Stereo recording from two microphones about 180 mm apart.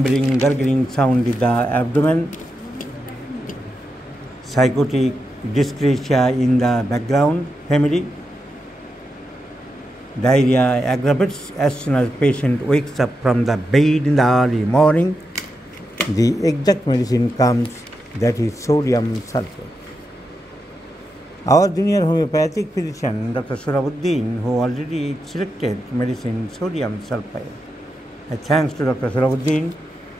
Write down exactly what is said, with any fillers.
Bring gurgling sound in the abdomen, psychotic dyscrasia in the background family. Diarrhea aggravates as soon as patient wakes up from the bed in the early morning. The exact medicine comes, that is sodium sulfate. Our junior homeopathic physician, Doctor Sohrabuddin, who already selected medicine sodium sulfate. I thanks to Doctor Sohrabuddin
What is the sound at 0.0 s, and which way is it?
A man's voice, centre (ahead or behind).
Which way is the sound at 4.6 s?
Centre (ahead or behind).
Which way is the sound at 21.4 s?
20° left (ahead or behind).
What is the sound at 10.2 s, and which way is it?
A man's voice, 5° left (ahead or behind).